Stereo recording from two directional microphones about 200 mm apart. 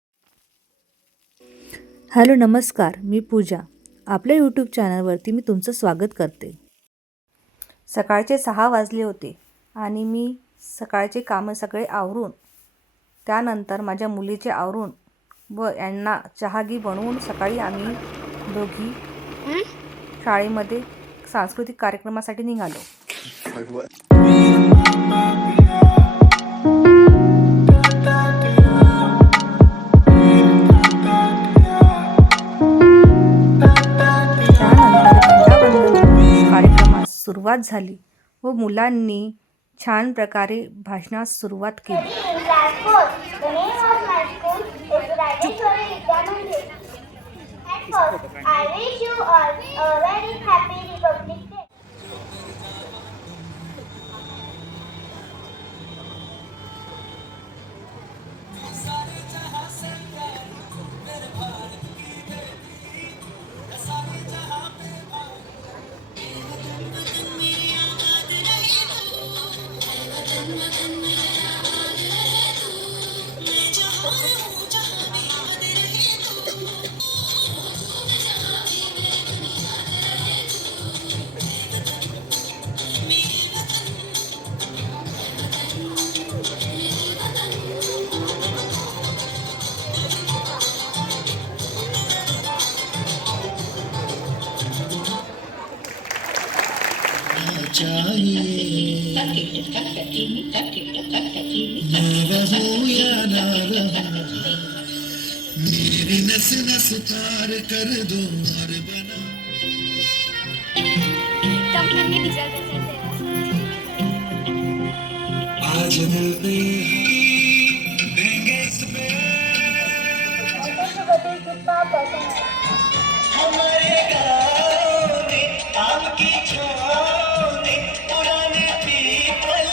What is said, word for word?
Hello नमस्कार, मी पूजा. आपल्या YouTube चॅनलवरती मी तुमचं स्वागत करते. सकाळचे सहा वाजले होते आणि मी सकाळचे कामं सगळे आवरून त्यानंतर माझ्या मुलीचे आवरून व यांना चहागी बनवून सकाळी आम्ही दोघी शाळेमध्ये सांस्कृतिक कार्यक्रमासाठी निघालो. सुरुवात झाली व मुलांनी छान प्रकारे भाषणास सुरुवात केली. मेरी नस नस पार कर दो और बना आज दिल पे हमारे गाँव में आम की छाँव में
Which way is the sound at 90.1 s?
20° right (ahead or behind).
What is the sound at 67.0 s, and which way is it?
Music, 20° right (ahead or behind).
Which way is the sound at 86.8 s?
20° right (ahead or behind).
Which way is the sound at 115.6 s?
30° right (ahead or behind).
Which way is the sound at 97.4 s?
35° right (ahead or behind).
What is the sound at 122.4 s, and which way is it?
Music, 60° right (ahead or behind).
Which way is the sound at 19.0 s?
Centre (ahead or behind).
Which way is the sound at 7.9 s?
10° right (ahead or behind).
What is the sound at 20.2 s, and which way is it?
Speech, 10° right (ahead or behind).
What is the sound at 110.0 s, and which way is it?
Music, 40° right (ahead or behind).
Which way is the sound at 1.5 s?
10° right (ahead or behind).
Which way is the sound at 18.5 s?
10° right (ahead or behind).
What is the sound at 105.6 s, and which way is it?
Music, 45° right (ahead or behind).